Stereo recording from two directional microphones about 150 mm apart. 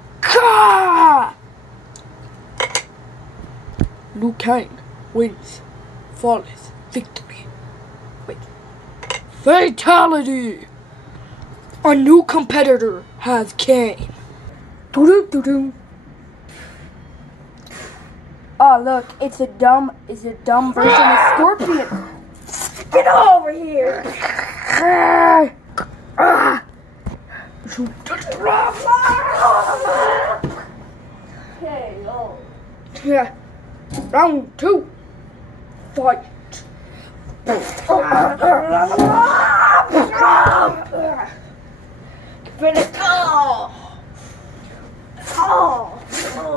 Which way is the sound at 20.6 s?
30° right (ahead or behind).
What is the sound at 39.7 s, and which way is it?
Crowd, 20° right (ahead or behind).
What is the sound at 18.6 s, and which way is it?
A woman's voice, 30° left (ahead or behind).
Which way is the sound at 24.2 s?
5° left (ahead or behind).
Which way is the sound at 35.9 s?
10° left (ahead or behind).